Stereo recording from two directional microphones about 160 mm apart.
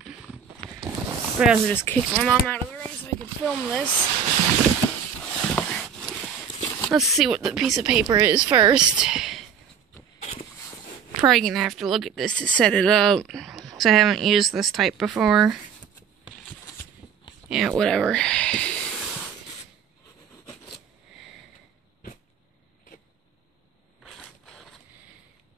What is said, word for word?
But I also just kicked my mom out of the room so I could film this. Let's see what the piece of paper is first. Probably gonna have to look at this to set it up, because I haven't used this type before. Yeah, whatever.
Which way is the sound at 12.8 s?
5° left (ahead or behind).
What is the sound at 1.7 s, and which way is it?
Speech, 15° left (ahead or behind).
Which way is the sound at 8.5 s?
20° right (ahead or behind).